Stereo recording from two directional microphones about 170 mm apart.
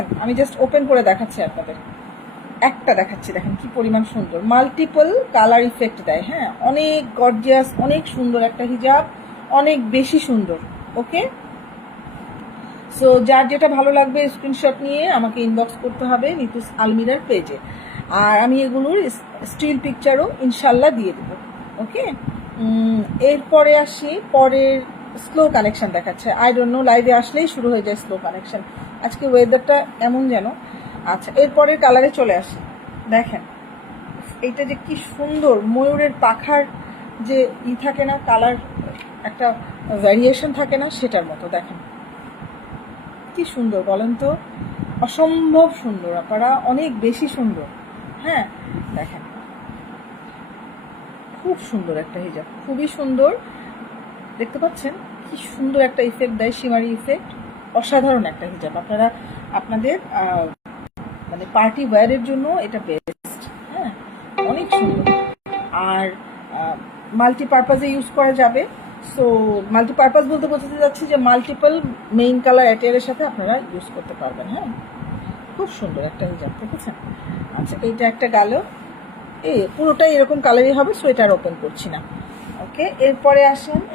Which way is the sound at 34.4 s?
50° left (ahead or behind).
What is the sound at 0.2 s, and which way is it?
A woman's voice, 40° left (ahead or behind).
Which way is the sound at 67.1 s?
45° left (ahead or behind).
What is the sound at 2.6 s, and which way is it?
A woman's voice, 45° left (ahead or behind).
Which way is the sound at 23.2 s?
35° left (ahead or behind).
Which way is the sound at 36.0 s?
40° left (ahead or behind).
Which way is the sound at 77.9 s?
35° left (ahead or behind).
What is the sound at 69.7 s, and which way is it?
A woman's voice, 45° left (ahead or behind).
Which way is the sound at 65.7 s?
45° left (ahead or behind).